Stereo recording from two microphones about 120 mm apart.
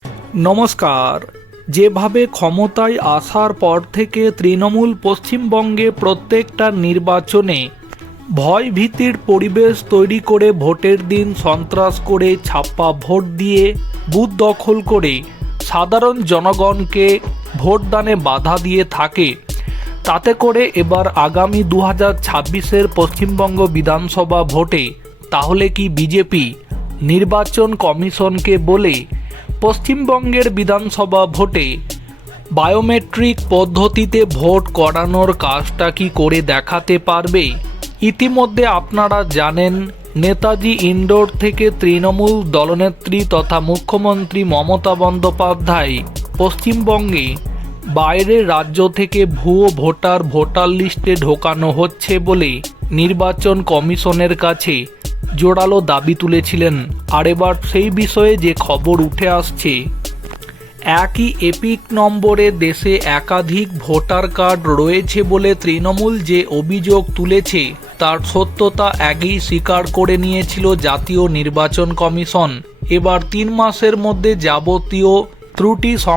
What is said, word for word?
নমস্কার। যেভাবে ক্ষমতায় আসার পর থেকে তৃণমূল পশ্চিমবঙ্গে প্রত্যেকটা নির্বাচনে ভয় ভীতির পরিবেশ তৈরি করে ভোটের দিন সন্ত্রাস করে ছাপ্পা ভোট দিয়ে বুথ দখল করে সাধারণ জনগণকে ভোটদানে বাধা দিয়ে থাকে, তাতে করে এবার আগামী দু হাজার ছাব্বিশের পশ্চিমবঙ্গ বিধানসভা ভোটে তাহলে কি বিজেপি নির্বাচন কমিশনকে বলে পশ্চিমবঙ্গের বিধানসভা ভোটে বায়োমেট্রিক পদ্ধতিতে ভোট করানোর কাজটা কি করে দেখাতে পারবে? ইতিমধ্যে আপনারা জানেন, নেতাজি ইন্ডোর থেকে তৃণমূল দলনেত্রী তথা মুখ্যমন্ত্রী মমতা বন্দ্যোপাধ্যায় পশ্চিমবঙ্গে বাইরের রাজ্য থেকে ভুয়ো ভোটার ভোটার লিস্টে ঢোকানো হচ্ছে বলে নির্বাচন কমিশনের কাছে জোরালো দাবি তুলেছিলেন। আর এবার সেই বিষয়ে যে খবর উঠে আসছে, একই এপিক নম্বরে দেশে একাধিক ভোটার কার্ড রয়েছে বলে তৃণমূল যে অভিযোগ তুলেছে তার সত্যতা আগেই স্বীকার করে নিয়েছিল জাতীয় নির্বাচন কমিশন। এবার তিন মাসের মধ্যে যাবতীয় ত্রুটি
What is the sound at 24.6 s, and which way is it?
Music, 10° right (ahead or behind).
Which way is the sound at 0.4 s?
15° right (ahead or behind).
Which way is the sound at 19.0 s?
10° right (ahead or behind).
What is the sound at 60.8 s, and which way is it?
Speech, centre (ahead or behind).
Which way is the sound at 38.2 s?
Centre (ahead or behind).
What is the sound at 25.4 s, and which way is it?
Speech, 5° right (ahead or behind).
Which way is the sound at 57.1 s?
10° right (ahead or behind).